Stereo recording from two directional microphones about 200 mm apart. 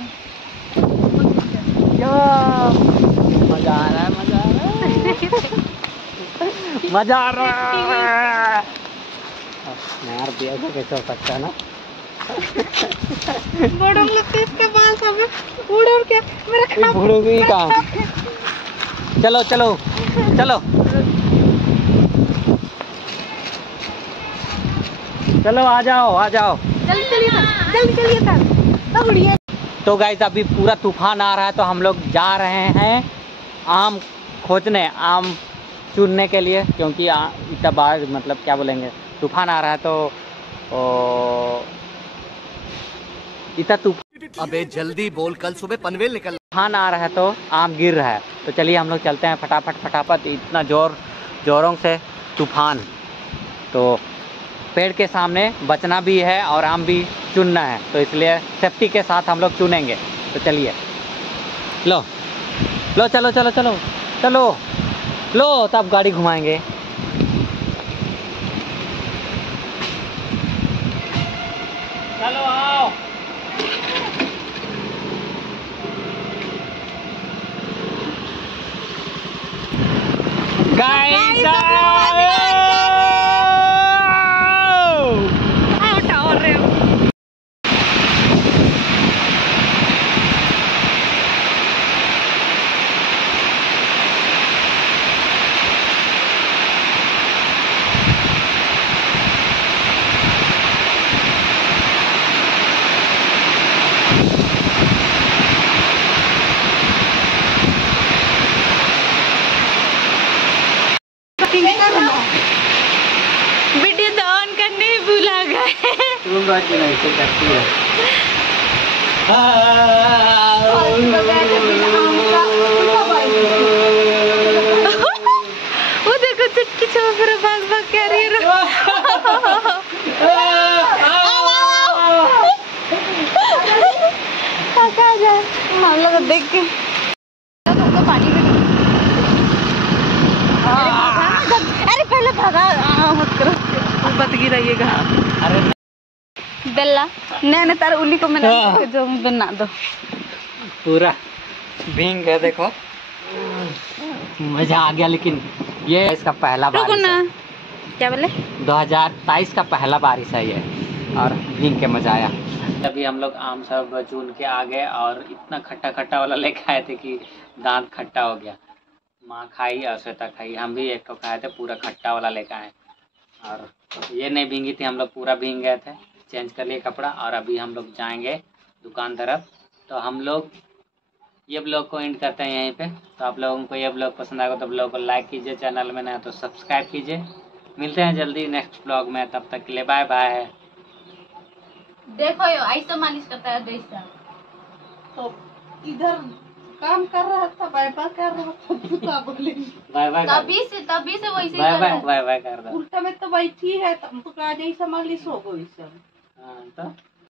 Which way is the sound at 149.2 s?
25° left (ahead or behind).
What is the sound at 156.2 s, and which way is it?
Speech, 15° left (ahead or behind).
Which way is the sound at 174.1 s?
5° left (ahead or behind).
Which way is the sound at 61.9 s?
25° left (ahead or behind).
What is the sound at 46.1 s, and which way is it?
Speech, centre (ahead or behind).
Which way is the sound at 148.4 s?
35° left (ahead or behind).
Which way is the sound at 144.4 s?
Centre (ahead or behind).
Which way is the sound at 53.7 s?
15° left (ahead or behind).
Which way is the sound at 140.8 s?
20° left (ahead or behind).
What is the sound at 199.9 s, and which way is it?
A woman's voice, 30° left (ahead or behind).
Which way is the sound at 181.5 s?
Centre (ahead or behind).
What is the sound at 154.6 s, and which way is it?
Speech, 30° left (ahead or behind).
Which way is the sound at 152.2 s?
5° left (ahead or behind).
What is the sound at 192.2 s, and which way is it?
A woman's voice, 10° right (ahead or behind).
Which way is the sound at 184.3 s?
Centre (ahead or behind).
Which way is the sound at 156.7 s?
5° left (ahead or behind).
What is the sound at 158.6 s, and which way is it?
Speech, 25° left (ahead or behind).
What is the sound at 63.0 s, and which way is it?
Speech, 15° left (ahead or behind).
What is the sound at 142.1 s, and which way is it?
Vehicle, 15° right (ahead or behind).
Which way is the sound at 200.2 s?
15° left (ahead or behind).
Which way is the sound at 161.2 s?
10° left (ahead or behind).